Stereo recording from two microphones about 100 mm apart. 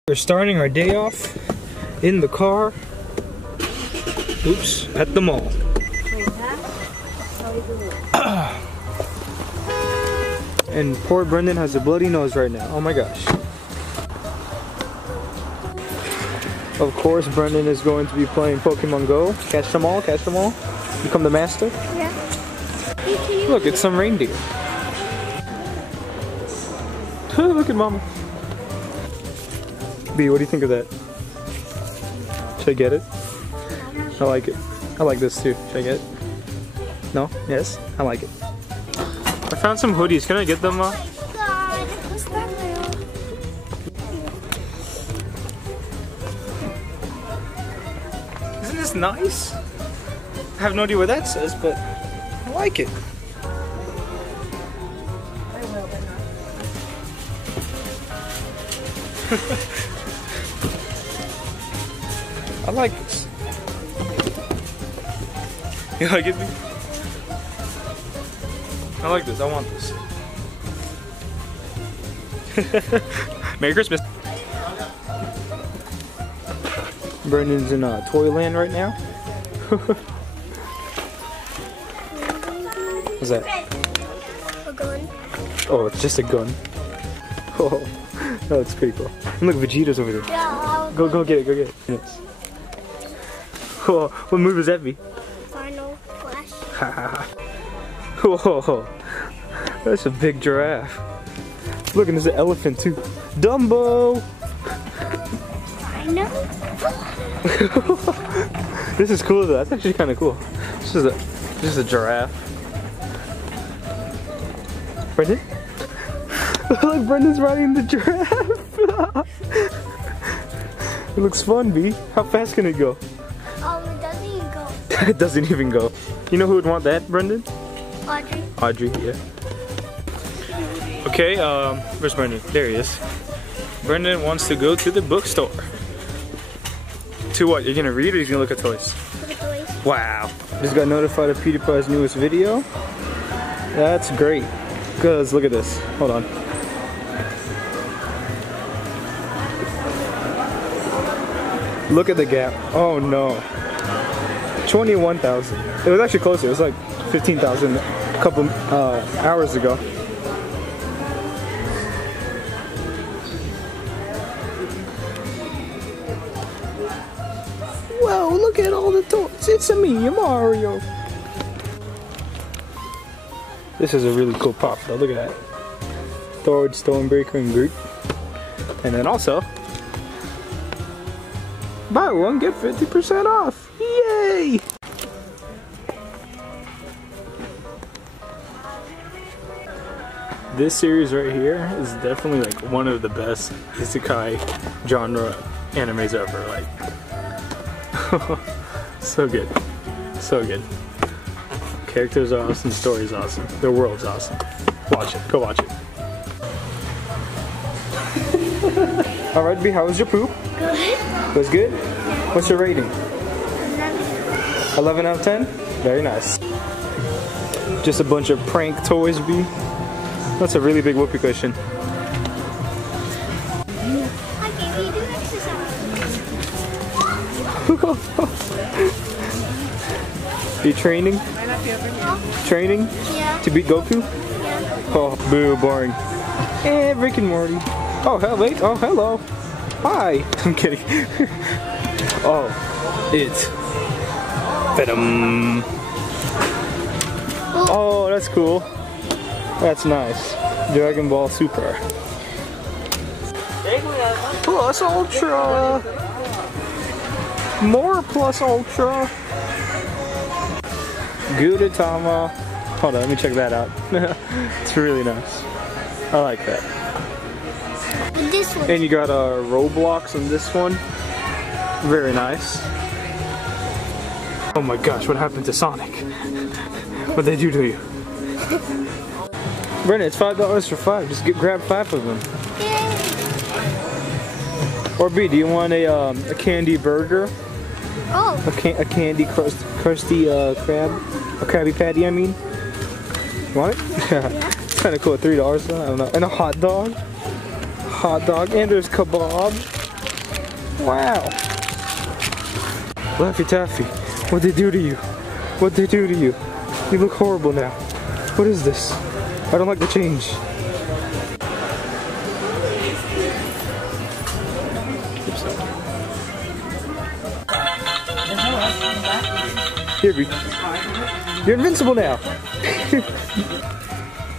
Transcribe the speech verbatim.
We're starting our day off in the car. Oops, at the mall. And poor Brendan has a bloody nose right now. Oh my gosh. Of course, Brendan is going to be playing Pokemon Go. Catch them all, catch them all. Become the master. Yeah. Look, it's some reindeer. Look at Mama. B, what do you think of that? Should I get it? I like it. I like this too. Should I get it? No? Yes? I like it. I found some hoodies. Can I get them, Ma? God, what's that now? Isn't this nice? I have no idea what that says, but I like it. I will, but not. I like this. You like it? I like this. I want this. Merry Christmas. Brendan's in uh, Toyland right now. What's that? A gun. Oh, it's just a gun. Oh, that's pretty cool. And look, Vegeta's over there. Yeah, go, go get it. Go get it. Yes. Oh, what move is that, V? Final Flash. Whoa, that's a big giraffe. Look, and there's an elephant too. Dumbo! I know. This is cool though. That's actually kind of cool. This is a, this is a giraffe. Brendan? Look, Brendan's riding the giraffe. It looks fun, B. How fast can it go? Um, it doesn't even go. It doesn't even go. You know who would want that, Brendan? Audrey. Audrey, yeah. Okay, um, where's Brendan? There he is. Brendan wants to go to the bookstore. To what? You're gonna read or you're gonna look at toys? Look at toys. Wow. Just got notified of PewDiePie's newest video. That's great. Cause look at this. Hold on. Look at the gap. Oh no. twenty-one thousand. It was actually closer. It was like fifteen thousand a couple uh, hours ago. Whoa, look at all the toys. It's a me, a Mario. This is a really cool pop though, look at that. Thord, Stonebreaker, and Groot. And then also, buy one, get fifty percent off. Yay! This series right here is definitely like one of the best isekai genre animes ever. Like, so good. So good. Characters are awesome, story's awesome, the world's awesome. Watch it, go watch it. Alright, B, how was your poop? Good. Was good? What's your rating? eleven out of ten? Very nice. Just a bunch of prank toys, B. That's a really big whoopee cushion. I gave you to exercise. You training? Training? Yeah. To beat Goku? Yeah. Oh, boo, boring. Eh, Rick and Morty. Oh, hell, wait. Oh, hello. Hi. I'm kidding. Oh, it's Venom. Oh, that's cool. That's nice. Dragon Ball Super. Plus Ultra. More Plus Ultra. Gudetama. Hold on, let me check that out. It's really nice. I like that. This one. And you got a uh, Roblox on this one. Very nice. Oh my gosh, what happened to Sonic? What'd they do to you? Brennan, it's five dollars for five. Just get grab five of them. Yeah. Or B, do you want a um, a candy burger? Oh. A, can a candy crust crusty uh, crab, a Krabby Patty. I mean. You want it? Yeah. It's kind of cool. Three dollars though. I don't know. And a hot dog. Hot dog. And there's kebab. Wow. Laffy Taffy, what'd they do to you? What'd they do to you? You look horrible now. What is this? I don't like the change. Here, B. You're invincible now.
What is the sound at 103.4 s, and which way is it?
Speech, 5° right (ahead or behind).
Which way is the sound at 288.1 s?
35° left (ahead or behind).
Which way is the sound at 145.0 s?
Centre (ahead or behind).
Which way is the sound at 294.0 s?
5° left (ahead or behind).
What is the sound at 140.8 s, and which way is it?
Speech, centre (ahead or behind).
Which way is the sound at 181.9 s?
10° left (ahead or behind).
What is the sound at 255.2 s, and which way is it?
Speech, 10° left (ahead or behind).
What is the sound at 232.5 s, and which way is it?
Speech, 5° left (ahead or behind).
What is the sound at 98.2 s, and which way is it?
Speech, 5° left (ahead or behind).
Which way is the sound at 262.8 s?
20° left (ahead or behind).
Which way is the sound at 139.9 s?
25° left (ahead or behind).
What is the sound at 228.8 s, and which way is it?
Dog, centre (ahead or behind).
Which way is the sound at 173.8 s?
15° left (ahead or behind).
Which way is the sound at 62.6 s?
10° right (ahead or behind).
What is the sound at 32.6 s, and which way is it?
Speech, centre (ahead or behind).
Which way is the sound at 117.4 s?
30° left (ahead or behind).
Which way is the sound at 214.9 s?
35° left (ahead or behind).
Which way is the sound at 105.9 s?
Centre (ahead or behind).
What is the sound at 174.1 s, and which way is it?
Speech, centre (ahead or behind).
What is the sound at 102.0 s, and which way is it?
Speech, 30° right (ahead or behind).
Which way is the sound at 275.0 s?
20° left (ahead or behind).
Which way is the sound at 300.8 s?
5° left (ahead or behind).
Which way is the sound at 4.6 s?
10° left (ahead or behind).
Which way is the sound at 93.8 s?
10° left (ahead or behind).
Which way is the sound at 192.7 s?
5° right (ahead or behind).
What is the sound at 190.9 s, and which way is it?
Speech, 5° left (ahead or behind).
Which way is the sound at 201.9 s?
5° left (ahead or behind).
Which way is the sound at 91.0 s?
15° left (ahead or behind).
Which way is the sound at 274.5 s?
Centre (ahead or behind).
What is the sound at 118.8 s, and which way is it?
Speech, 25° left (ahead or behind).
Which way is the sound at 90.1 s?
Centre (ahead or behind).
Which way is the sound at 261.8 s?
15° left (ahead or behind).